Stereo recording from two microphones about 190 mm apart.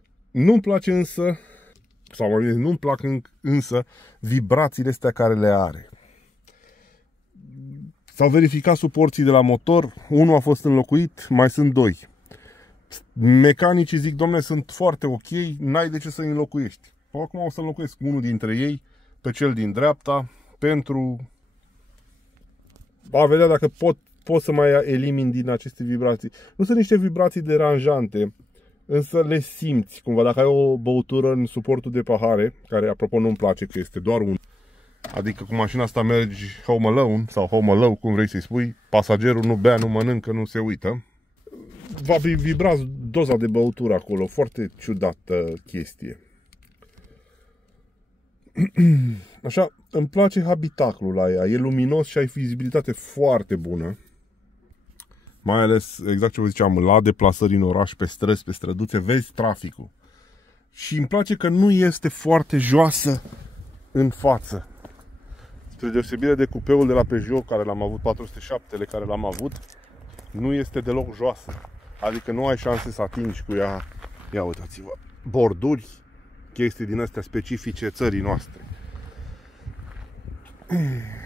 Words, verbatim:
Nu-mi place însă, sau nu-mi plac însă vibrațiile astea care le are. S-au verificat suporții de la motor, unul a fost înlocuit, mai sunt doi. Mecanicii zic, domne, sunt foarte ok, n-ai de ce să-i înlocuiești. Acum o să înlocuiesc unul dintre ei pe cel din dreapta pentru a vedea dacă pot, pot să mai elimin din aceste vibrații. Nu sunt niște vibrații deranjante, însă le simți cumva. Dacă ai o băutură în suportul de pahare, care apropo nu-mi place că este doar un, adică cu mașina asta mergi home alone sau home alone, cum vrei să-i spui, pasagerul nu bea, nu mănâncă, nu se uită, va vibra doza de băutură acolo. Foarte ciudată chestie. Așa, îmi place habitaclul la ea, e luminos și ai vizibilitate foarte bună. Mai ales, exact ce vă ziceam, la deplasări în oraș, pe străzi, pe străduțe, vezi traficul. Și îmi place că nu este foarte joasă în față. Spre deosebire de cupeul de la Peugeot, care l-am avut, patru sute șapte, care l-am avut, nu este deloc joasă. Adică nu ai șanse să atingi cu ea. Ia uitați-vă, borduri, chestii din astea specifice țării noastre.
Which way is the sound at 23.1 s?
10° left (ahead or behind).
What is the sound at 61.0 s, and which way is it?
Speech, 20° left (ahead or behind).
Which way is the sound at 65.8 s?
Centre (ahead or behind).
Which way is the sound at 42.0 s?
Centre (ahead or behind).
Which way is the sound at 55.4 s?
25° left (ahead or behind).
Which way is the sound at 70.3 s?
Centre (ahead or behind).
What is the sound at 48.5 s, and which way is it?
Speech, 5° left (ahead or behind).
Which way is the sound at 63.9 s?
15° left (ahead or behind).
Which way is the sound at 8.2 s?
55° left (ahead or behind).